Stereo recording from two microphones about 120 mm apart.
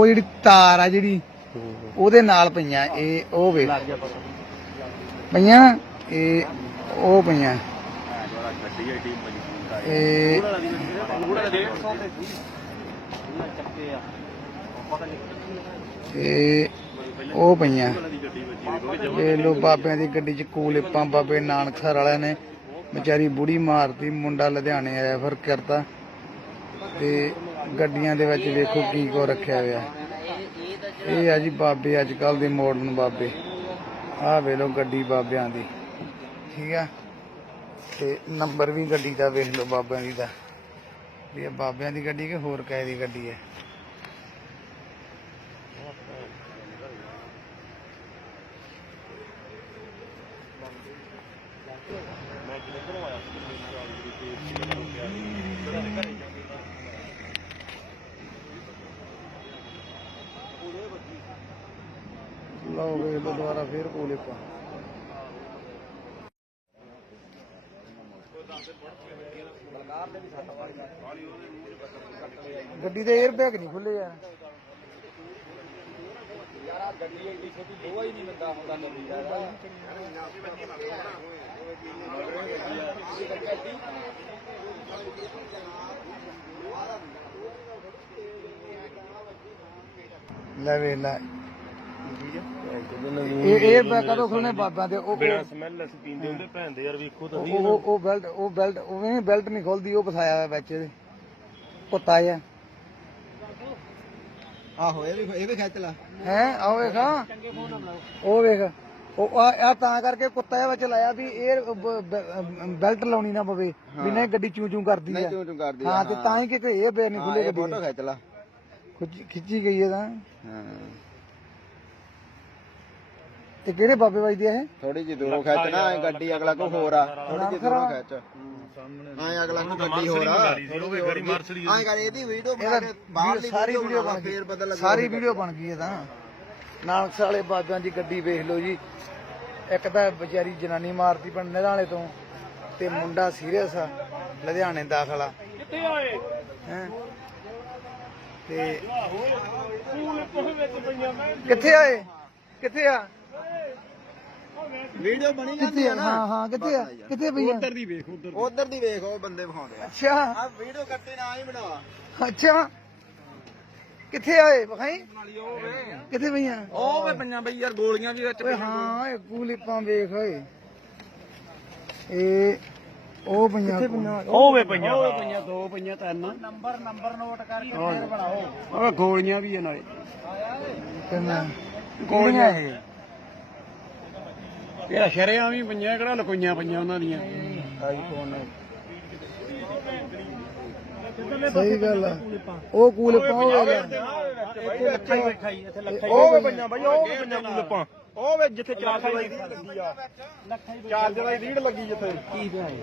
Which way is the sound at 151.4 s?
15° right (ahead or behind).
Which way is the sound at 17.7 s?
Centre (ahead or behind).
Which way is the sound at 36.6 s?
Centre (ahead or behind).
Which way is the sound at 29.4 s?
15° left (ahead or behind).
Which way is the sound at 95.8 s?
20° left (ahead or behind).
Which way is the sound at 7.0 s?
20° right (ahead or behind).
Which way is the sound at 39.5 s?
5° right (ahead or behind).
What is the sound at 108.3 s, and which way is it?
A man's voice, 15° left (ahead or behind).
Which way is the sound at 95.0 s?
Centre (ahead or behind).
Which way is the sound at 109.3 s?
50° left (ahead or behind).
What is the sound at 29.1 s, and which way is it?
A man's voice, 5° left (ahead or behind).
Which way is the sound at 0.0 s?
Centre (ahead or behind).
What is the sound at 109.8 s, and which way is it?
Speech, 30° left (ahead or behind).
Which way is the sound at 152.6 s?
10° left (ahead or behind).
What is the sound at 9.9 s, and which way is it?
Speech, 10° left (ahead or behind).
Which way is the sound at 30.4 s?
Centre (ahead or behind).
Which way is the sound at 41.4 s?
Centre (ahead or behind).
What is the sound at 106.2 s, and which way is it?
Speech, centre (ahead or behind).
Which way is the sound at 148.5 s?
Centre (ahead or behind).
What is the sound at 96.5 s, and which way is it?
Speech, 25° right (ahead or behind).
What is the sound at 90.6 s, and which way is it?
A man's voice, 20° left (ahead or behind).